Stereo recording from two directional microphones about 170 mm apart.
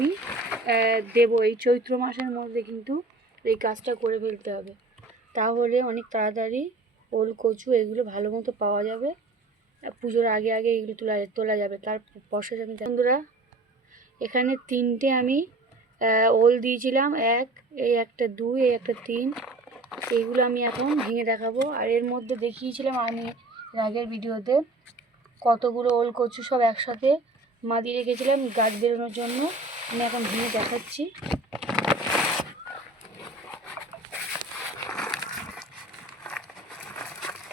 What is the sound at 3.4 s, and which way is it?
Speech, 55° right (ahead or behind).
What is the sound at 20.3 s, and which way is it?
Speech, 55° right (ahead or behind).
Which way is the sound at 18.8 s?
55° right (ahead or behind).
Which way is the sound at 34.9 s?
Centre (ahead or behind).